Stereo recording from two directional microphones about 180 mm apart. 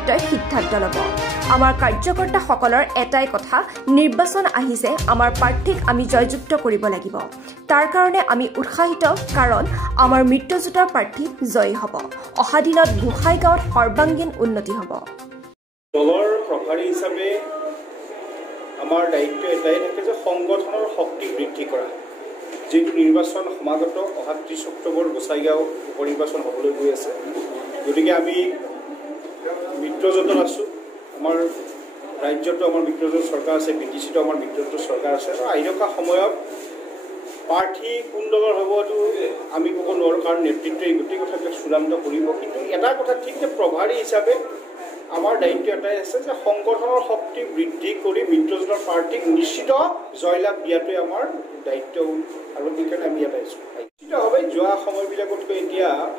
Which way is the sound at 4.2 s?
15° right (ahead or behind).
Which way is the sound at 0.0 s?
20° right (ahead or behind).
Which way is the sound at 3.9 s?
Centre (ahead or behind).